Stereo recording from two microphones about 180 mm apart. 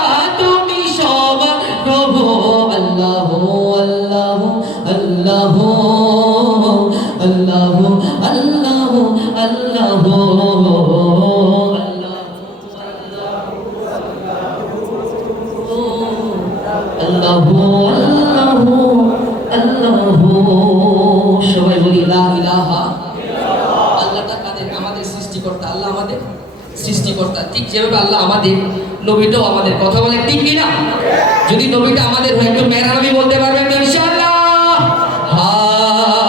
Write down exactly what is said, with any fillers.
তুমি সবার প্রভু আল্লাহ আল্লাহ আল্লাহ আল্লাহ আল্লাহ আল্লাহ সবাই বলি লা ইলাহা ইল্লাল্লাহ। আল্লাহটা কাদের? আমাদের সৃষ্টিকর্তা। আল্লাহ আমাদের সৃষ্টিকর্তা, ঠিক যেভাবে আল্লাহ আমাদের, নবীটাও আমাদের। কথা বলে ঠিক কিনা? যদি নবীটা আমাদের হয় একটু মেরা নবী বলতে পারবেন ইনশাআল্লাহ? হ্যাঁ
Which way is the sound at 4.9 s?
30° right (ahead or behind).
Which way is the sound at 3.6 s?
30° right (ahead or behind).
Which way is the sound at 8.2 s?
35° right (ahead or behind).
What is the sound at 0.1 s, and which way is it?
Music, 30° right (ahead or behind).